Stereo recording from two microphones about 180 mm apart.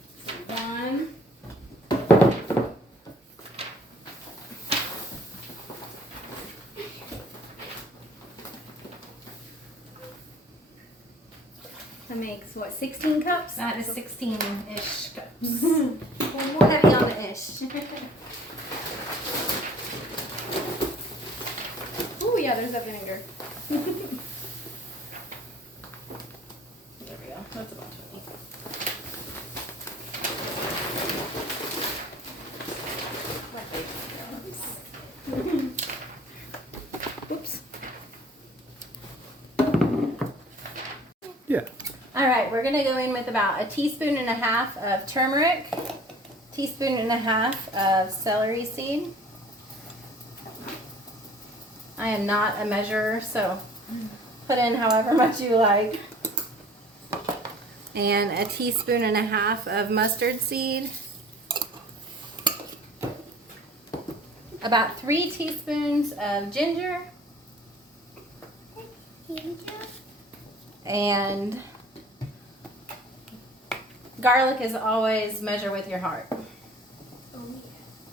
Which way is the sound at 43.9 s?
10° right (ahead or behind).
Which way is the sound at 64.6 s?
25° right (ahead or behind).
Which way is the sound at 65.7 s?
Centre (ahead or behind).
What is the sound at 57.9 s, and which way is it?
Speech, 65° right (ahead or behind).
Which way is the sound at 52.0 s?
10° right (ahead or behind).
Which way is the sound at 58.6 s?
65° right (ahead or behind).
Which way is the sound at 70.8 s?
15° right (ahead or behind).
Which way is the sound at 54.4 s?
20° right (ahead or behind).